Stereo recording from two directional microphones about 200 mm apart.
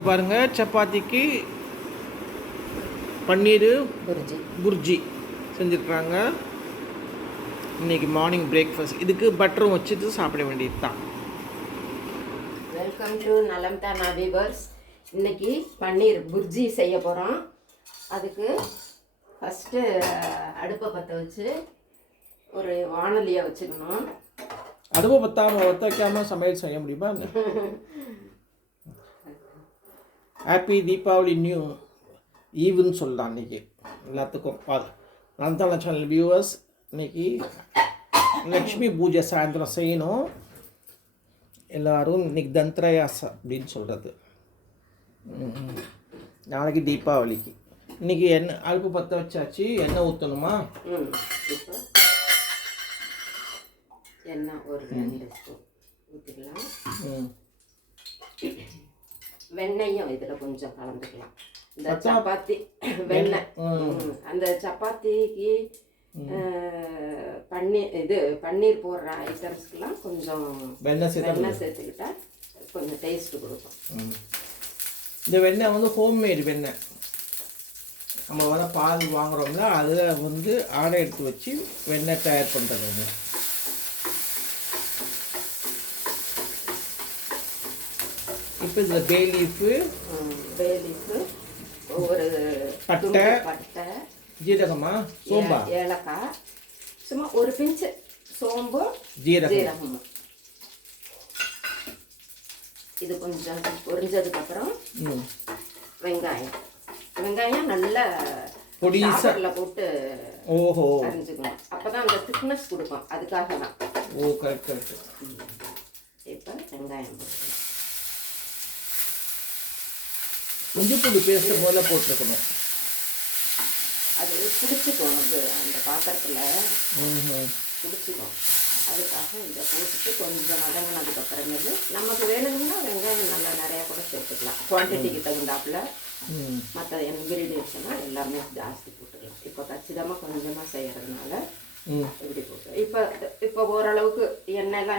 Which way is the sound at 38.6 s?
35° left (ahead or behind).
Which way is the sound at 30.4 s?
25° left (ahead or behind).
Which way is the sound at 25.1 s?
30° left (ahead or behind).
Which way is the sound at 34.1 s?
35° left (ahead or behind).